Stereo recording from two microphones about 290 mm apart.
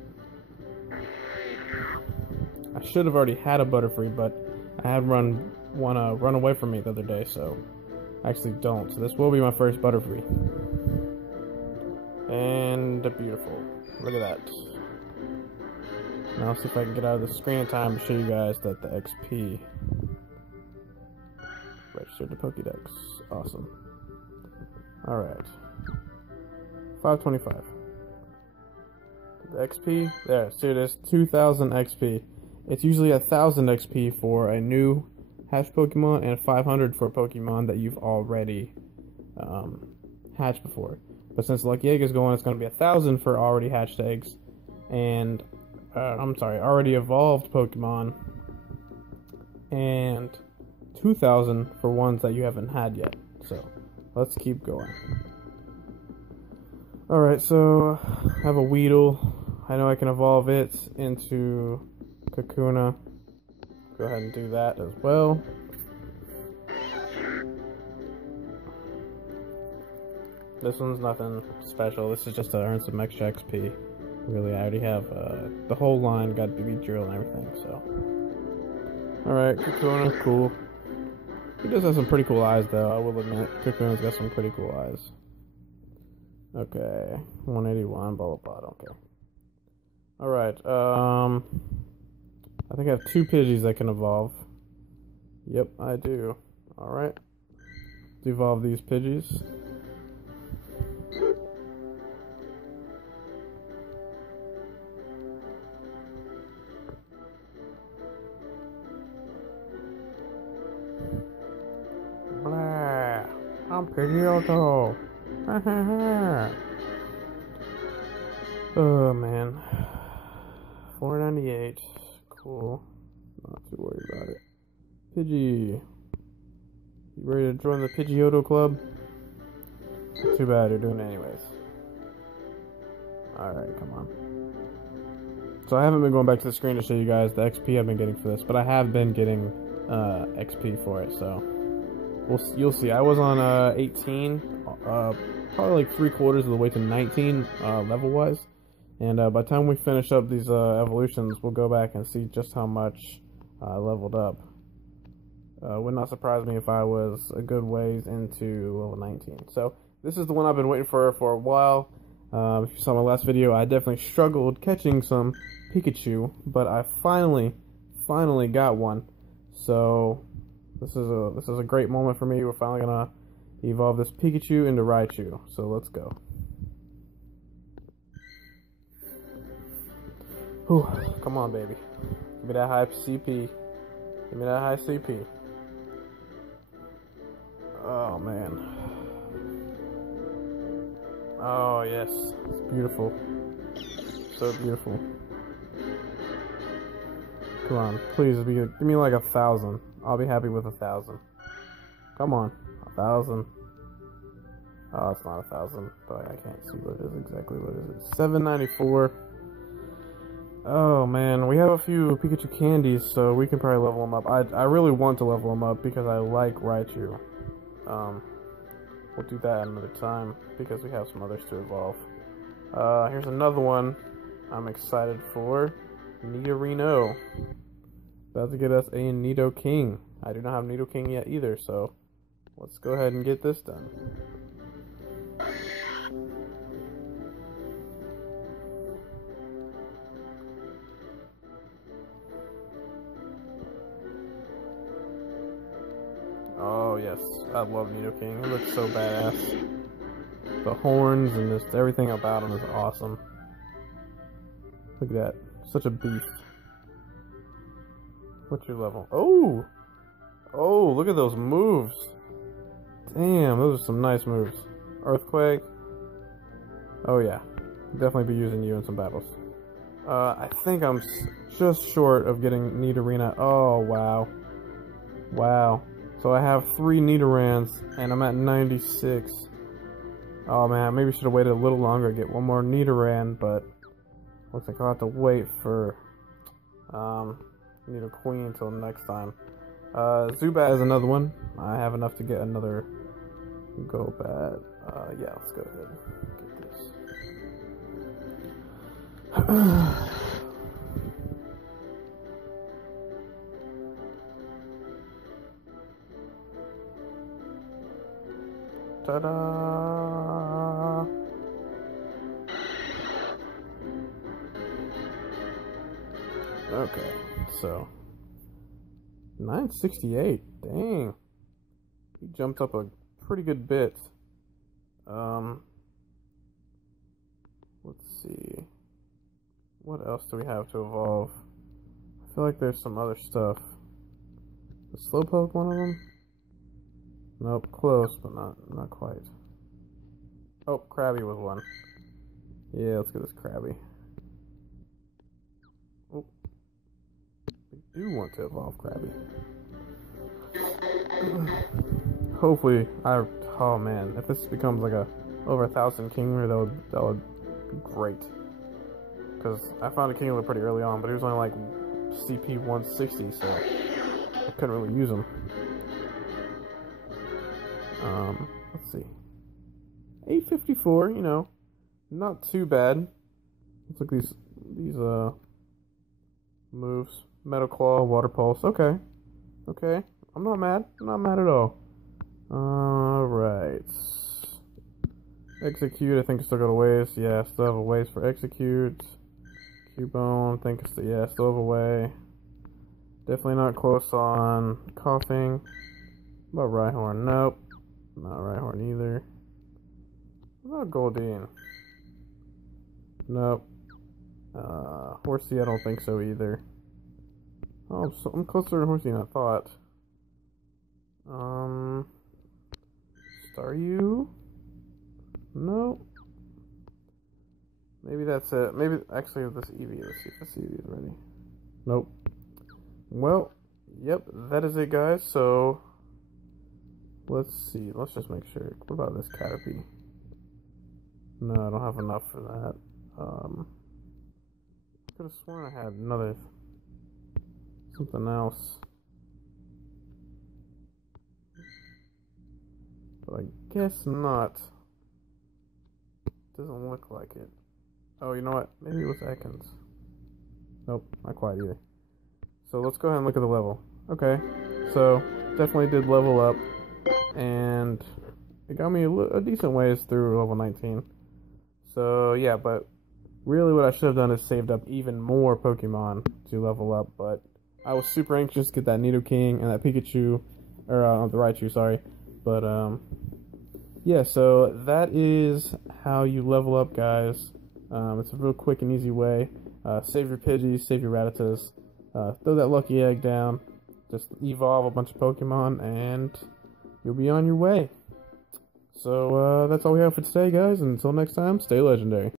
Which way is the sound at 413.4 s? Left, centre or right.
Centre.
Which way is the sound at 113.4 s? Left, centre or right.
Right.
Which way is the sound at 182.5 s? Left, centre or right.
Centre.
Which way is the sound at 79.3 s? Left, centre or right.
Right.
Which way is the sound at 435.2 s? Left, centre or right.
Centre.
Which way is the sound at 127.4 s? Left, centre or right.
Centre.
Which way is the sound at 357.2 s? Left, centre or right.
Right.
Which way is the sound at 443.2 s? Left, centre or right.
Centre.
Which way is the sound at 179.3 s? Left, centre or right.
Right.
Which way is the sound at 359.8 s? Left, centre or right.
Centre.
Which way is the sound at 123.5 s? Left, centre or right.
Centre.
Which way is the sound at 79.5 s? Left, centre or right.
Right.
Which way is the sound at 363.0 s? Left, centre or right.
Right.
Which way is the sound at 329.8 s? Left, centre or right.
Centre.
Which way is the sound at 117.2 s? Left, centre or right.
Right.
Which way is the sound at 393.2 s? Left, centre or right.
Centre.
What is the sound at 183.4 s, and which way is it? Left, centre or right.
Music, right.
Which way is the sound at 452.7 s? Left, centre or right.
Centre.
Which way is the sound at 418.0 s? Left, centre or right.
Centre.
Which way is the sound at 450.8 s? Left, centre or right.
Centre.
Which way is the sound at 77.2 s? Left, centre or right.
Right.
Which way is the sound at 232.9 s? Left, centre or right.
Centre.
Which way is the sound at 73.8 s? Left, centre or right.
Right.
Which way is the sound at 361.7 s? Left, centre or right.
Right.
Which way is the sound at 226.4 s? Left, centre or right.
Centre.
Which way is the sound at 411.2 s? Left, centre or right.
Centre.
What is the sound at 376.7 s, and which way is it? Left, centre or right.
Speech, centre.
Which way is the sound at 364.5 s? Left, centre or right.
Centre.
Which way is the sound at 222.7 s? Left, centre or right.
Centre.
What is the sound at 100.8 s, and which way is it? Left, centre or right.
Music, right.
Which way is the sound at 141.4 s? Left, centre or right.
Right.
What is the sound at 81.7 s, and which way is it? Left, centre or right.
Speech, right.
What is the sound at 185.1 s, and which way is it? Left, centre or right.
Music, right.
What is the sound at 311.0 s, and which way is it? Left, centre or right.
Music, right.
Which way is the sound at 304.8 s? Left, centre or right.
Right.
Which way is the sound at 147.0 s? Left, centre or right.
Right.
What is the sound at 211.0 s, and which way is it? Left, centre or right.
A man's voice, centre.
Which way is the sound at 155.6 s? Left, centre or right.
Centre.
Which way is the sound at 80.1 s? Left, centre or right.
Right.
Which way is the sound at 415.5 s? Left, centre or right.
Centre.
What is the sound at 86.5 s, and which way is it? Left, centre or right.
Speech, right.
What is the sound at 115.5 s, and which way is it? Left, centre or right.
Speech, centre.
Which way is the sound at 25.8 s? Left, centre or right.
Right.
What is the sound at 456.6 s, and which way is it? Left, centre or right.
Music, right.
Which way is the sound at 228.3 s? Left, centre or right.
Centre.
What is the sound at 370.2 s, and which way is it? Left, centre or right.
Speech, centre.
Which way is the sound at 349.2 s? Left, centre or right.
Right.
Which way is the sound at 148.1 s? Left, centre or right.
Right.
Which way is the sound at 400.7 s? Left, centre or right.
Centre.